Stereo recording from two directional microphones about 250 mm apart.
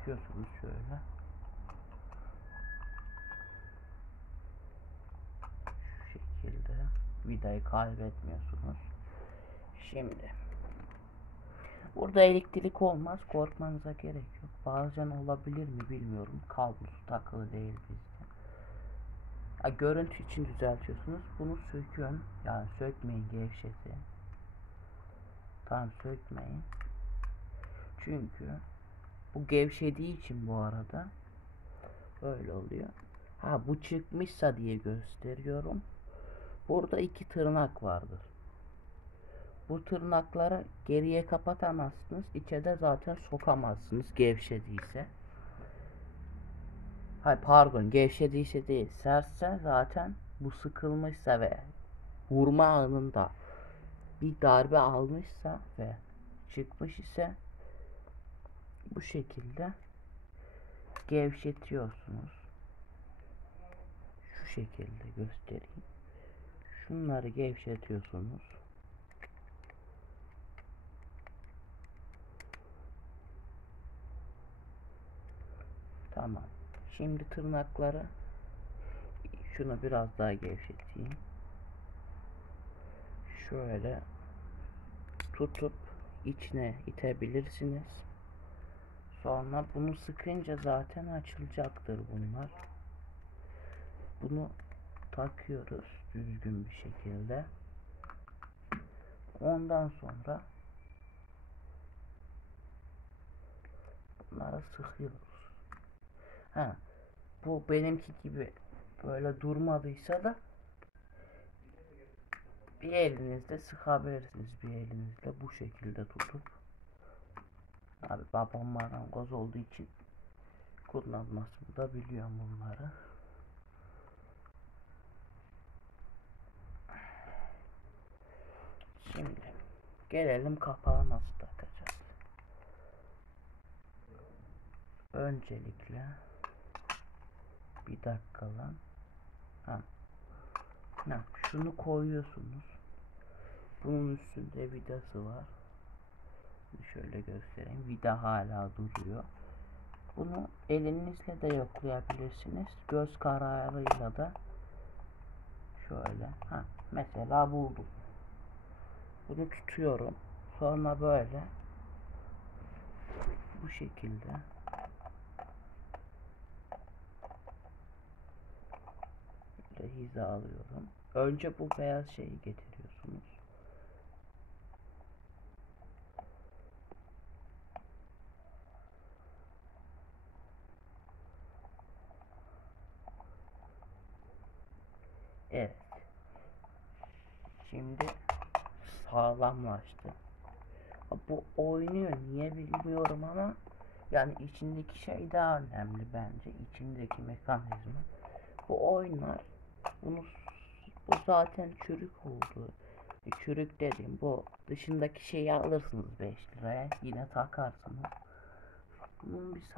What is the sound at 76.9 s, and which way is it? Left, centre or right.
Speech, left.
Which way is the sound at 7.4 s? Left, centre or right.
Left.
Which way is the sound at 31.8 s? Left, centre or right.
Left.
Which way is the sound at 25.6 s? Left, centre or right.
Left.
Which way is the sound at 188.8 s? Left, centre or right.
Left.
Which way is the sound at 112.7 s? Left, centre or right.
Left.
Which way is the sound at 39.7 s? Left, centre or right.
Left.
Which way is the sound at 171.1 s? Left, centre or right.
Left.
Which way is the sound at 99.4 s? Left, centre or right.
Centre.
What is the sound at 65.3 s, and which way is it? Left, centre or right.
A man's voice, left.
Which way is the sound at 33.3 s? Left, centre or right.
Left.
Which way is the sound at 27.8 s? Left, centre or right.
Left.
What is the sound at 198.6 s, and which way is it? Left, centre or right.
Speech, left.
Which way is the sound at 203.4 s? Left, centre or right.
Left.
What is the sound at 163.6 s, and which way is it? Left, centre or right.
Speech, left.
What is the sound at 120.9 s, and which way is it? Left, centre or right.
Speech, left.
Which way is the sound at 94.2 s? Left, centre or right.
Left.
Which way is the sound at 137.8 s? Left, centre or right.
Left.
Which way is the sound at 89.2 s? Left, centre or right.
Left.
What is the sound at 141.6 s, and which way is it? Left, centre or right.
Speech, left.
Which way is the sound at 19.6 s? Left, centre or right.
Left.